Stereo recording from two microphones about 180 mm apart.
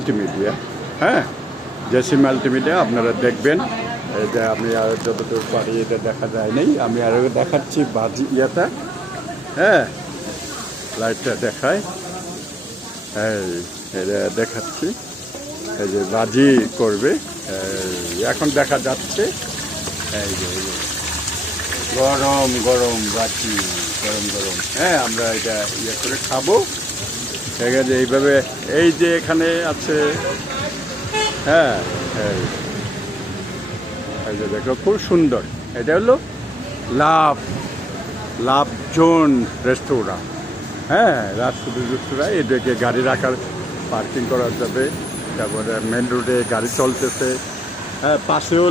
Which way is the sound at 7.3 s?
45° right (ahead or behind).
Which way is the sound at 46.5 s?
10° left (ahead or behind).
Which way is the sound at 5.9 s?
50° right (ahead or behind).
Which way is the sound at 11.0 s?
5° left (ahead or behind).